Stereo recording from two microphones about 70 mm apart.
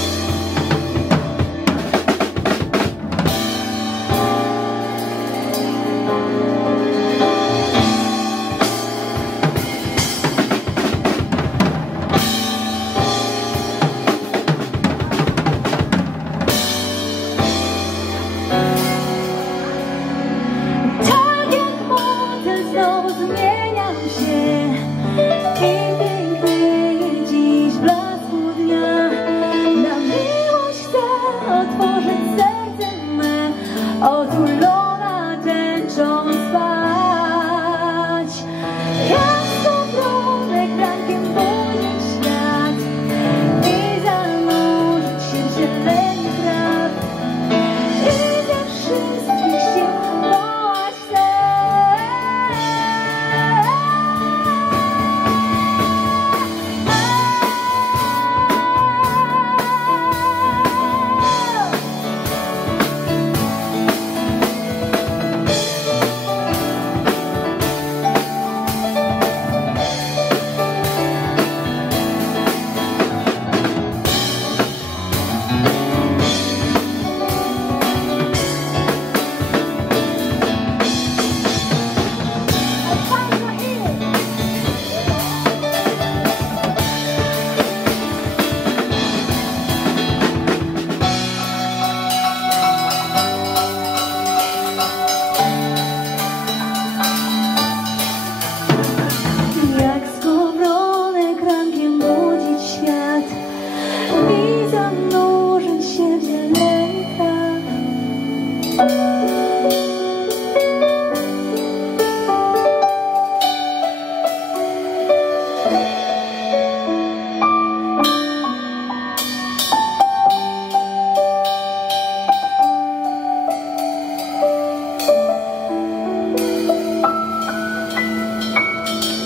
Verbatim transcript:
Otulona tęczą spać. Jasnobrodek rankiem budzić świat i zanurzyć się w zieleni traw. I ze wszystkich sił wołać chcę.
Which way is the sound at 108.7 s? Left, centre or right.
Centre.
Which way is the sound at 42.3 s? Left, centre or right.
Left.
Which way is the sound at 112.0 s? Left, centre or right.
Centre.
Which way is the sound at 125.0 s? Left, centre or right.
Centre.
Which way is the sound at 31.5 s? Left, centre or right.
Centre.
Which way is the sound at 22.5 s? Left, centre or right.
Left.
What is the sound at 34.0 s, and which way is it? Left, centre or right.
Music, left.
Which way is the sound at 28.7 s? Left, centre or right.
Left.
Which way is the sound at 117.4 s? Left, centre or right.
Centre.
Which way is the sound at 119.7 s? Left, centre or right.
Centre.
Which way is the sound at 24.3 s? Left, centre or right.
Left.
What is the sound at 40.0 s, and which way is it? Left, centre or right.
Music, centre.